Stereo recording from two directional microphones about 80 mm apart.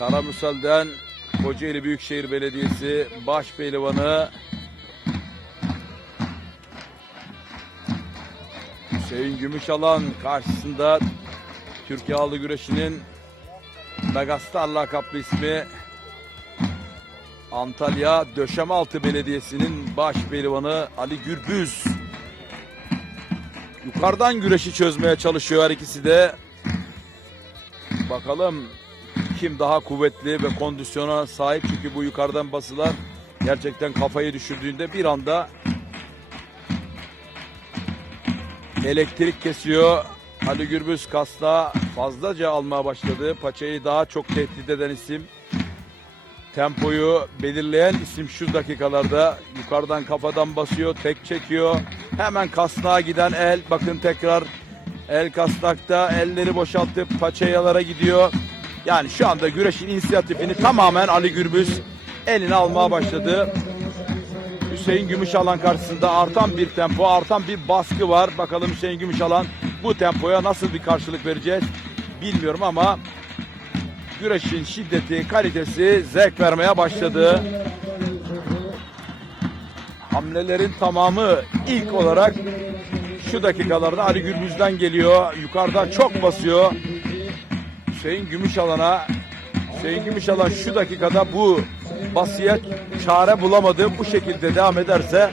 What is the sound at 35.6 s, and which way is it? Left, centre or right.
Music, left.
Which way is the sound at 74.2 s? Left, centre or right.
Centre.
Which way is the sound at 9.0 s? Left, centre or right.
Centre.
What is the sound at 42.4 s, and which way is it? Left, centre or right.
Speech, centre.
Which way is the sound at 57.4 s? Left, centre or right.
Centre.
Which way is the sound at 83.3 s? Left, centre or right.
Centre.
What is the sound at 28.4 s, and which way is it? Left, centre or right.
A man's voice, centre.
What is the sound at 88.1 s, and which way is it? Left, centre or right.
A man's voice, right.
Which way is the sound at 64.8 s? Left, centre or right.
Centre.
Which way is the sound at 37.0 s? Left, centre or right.
Centre.